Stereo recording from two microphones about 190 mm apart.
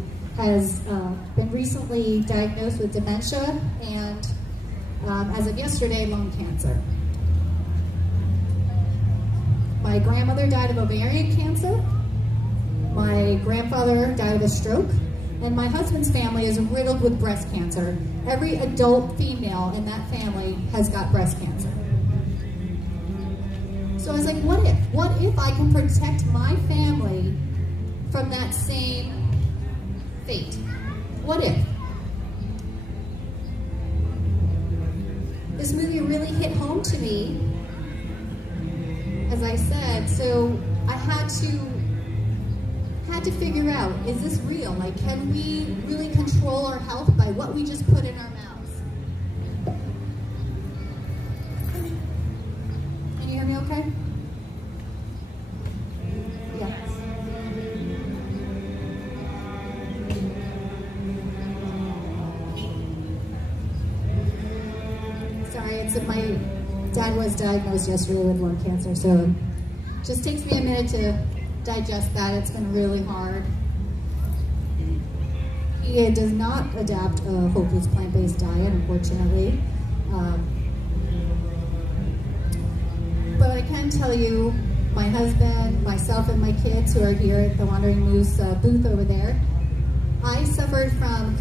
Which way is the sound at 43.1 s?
20° right (ahead or behind).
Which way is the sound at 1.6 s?
20° right (ahead or behind).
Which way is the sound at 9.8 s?
20° right (ahead or behind).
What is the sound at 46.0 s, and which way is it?
Music, 20° right (ahead or behind).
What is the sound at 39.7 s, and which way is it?
A woman's voice, 20° right (ahead or behind).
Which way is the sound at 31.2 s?
20° right (ahead or behind).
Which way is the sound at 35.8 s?
15° right (ahead or behind).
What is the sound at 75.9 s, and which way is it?
A woman's voice, 20° right (ahead or behind).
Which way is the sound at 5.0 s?
20° right (ahead or behind).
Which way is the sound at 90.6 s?
20° right (ahead or behind).